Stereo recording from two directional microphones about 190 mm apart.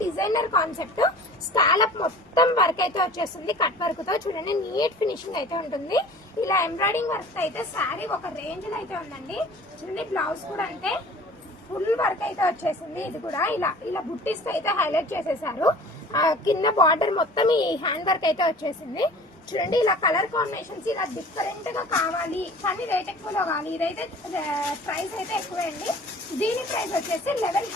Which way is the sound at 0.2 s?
15° left (ahead or behind).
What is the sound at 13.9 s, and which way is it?
A woman's voice, 10° left (ahead or behind).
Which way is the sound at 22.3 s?
10° left (ahead or behind).